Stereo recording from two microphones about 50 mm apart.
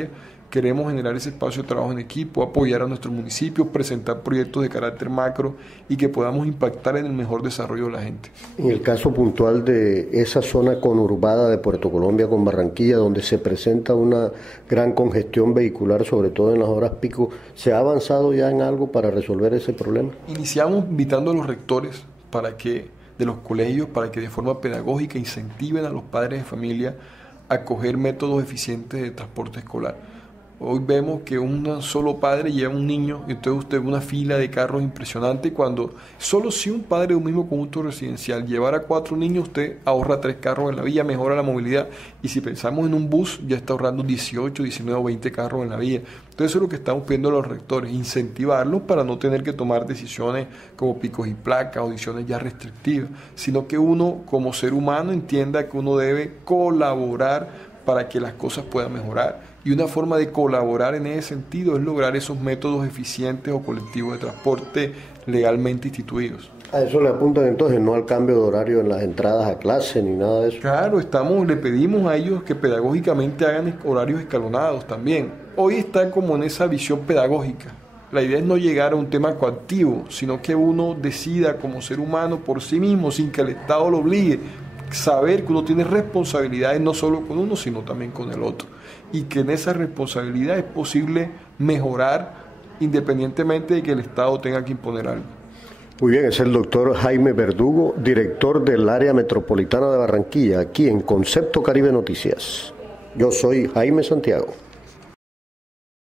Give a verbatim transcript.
Queremos generar ese espacio de trabajo en equipo, apoyar a nuestro municipio, presentar proyectos de carácter macro y que podamos impactar en el mejor desarrollo de la gente. En el caso puntual de esa zona conurbada de Puerto Colombia con Barranquilla, donde se presenta una gran congestión vehicular, sobre todo en las horas pico, ¿se ha avanzado ya en algo para resolver ese problema? Iniciamos invitando a los rectores para que, de los colegios para que de forma pedagógica incentiven a los padres de familia a coger métodos eficientes de transporte escolar. Hoy vemos que un solo padre lleva un niño, y entonces usted ve una fila de carros impresionante, cuando solo si un padre de un mismo conjunto residencial llevara cuatro niños, usted ahorra tres carros en la vía, mejora la movilidad, y si pensamos en un bus, ya está ahorrando dieciocho, diecinueve o veinte carros en la vía. Entonces eso es lo que estamos pidiendo a los rectores, incentivarlos para no tener que tomar decisiones como picos y placas o decisiones ya restrictivas, sino que uno como ser humano entienda que uno debe colaborar para que las cosas puedan mejorar. Y una forma de colaborar en ese sentido es lograr esos métodos eficientes o colectivos de transporte legalmente instituidos. A eso le apuntan entonces, no al cambio de horario en las entradas a clase ni nada de eso. Claro, estamos, le pedimos a ellos que pedagógicamente hagan horarios escalonados también. Hoy está como en esa visión pedagógica. La idea es no llegar a un tema coactivo, sino que uno decida como ser humano por sí mismo, sin que el Estado lo obligue, saber que uno tiene responsabilidades no solo con uno, sino también con el otro. Y que en esa responsabilidad es posible mejorar independientemente de que el Estado tenga que imponer algo. Muy bien, es el doctor Jaime Verdugo, director del área metropolitana de Barranquilla, aquí en Concepto Caribe Noticias. Yo soy Jaime Santiago.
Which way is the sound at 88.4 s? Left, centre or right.
Centre.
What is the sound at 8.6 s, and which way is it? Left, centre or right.
Speech, left.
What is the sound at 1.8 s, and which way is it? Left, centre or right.
Speech, centre.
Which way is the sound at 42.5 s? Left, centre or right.
Centre.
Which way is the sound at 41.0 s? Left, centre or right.
Centre.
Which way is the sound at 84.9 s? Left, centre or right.
Centre.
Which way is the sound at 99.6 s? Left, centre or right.
Centre.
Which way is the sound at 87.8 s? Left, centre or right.
Centre.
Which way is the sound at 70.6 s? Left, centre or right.
Centre.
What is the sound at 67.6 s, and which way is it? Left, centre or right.
Speech, centre.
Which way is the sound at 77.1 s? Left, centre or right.
Centre.